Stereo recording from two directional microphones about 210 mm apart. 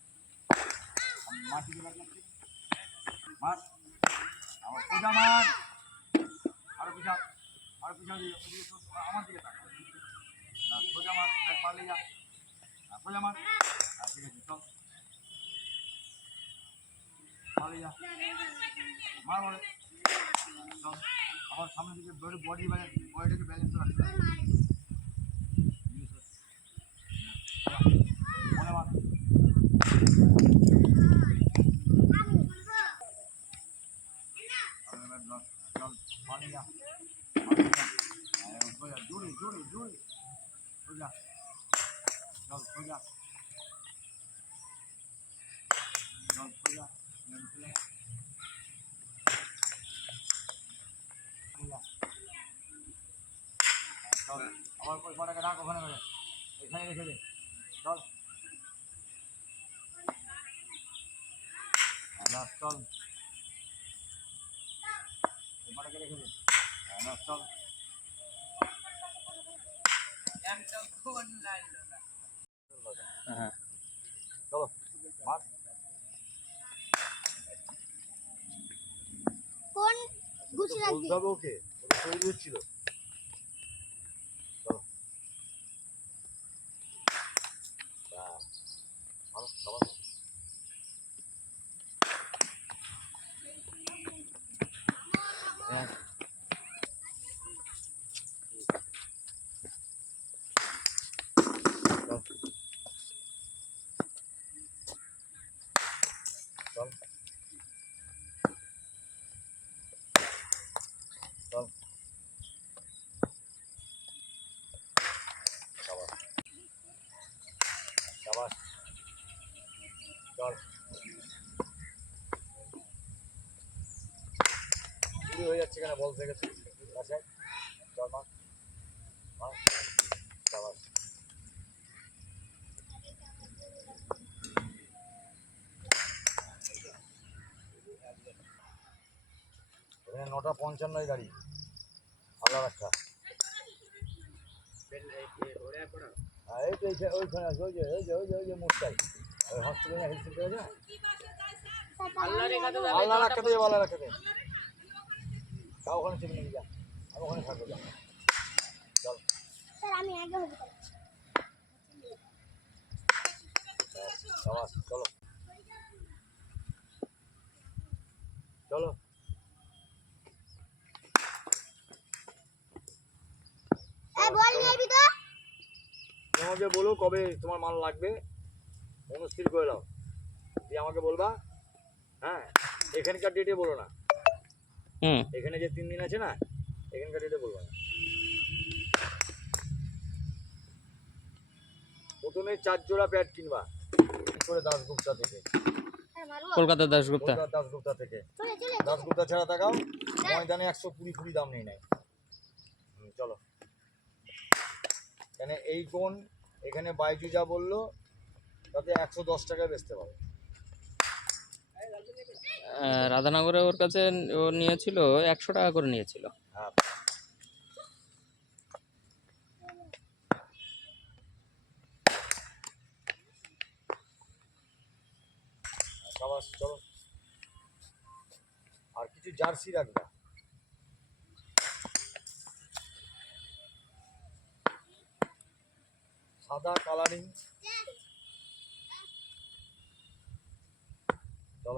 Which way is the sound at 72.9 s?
25° left (ahead or behind).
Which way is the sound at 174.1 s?
15° left (ahead or behind).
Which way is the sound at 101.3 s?
15° left (ahead or behind).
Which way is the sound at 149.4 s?
50° right (ahead or behind).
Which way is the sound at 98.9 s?
25° right (ahead or behind).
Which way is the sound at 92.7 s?
55° right (ahead or behind).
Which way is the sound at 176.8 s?
5° left (ahead or behind).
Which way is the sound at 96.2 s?
40° right (ahead or behind).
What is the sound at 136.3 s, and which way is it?
Music, 60° right (ahead or behind).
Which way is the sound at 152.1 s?
15° left (ahead or behind).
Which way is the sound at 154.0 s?
30° right (ahead or behind).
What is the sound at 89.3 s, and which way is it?
Cricket, 20° left (ahead or behind).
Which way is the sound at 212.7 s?
25° left (ahead or behind).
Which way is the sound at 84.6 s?
15° left (ahead or behind).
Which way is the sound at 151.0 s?
30° right (ahead or behind).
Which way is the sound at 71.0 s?
15° right (ahead or behind).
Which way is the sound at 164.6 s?
15° left (ahead or behind).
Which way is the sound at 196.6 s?
30° left (ahead or behind).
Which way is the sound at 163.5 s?
30° right (ahead or behind).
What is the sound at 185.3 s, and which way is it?
Speech, 10° left (ahead or behind).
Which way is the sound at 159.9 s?
15° left (ahead or behind).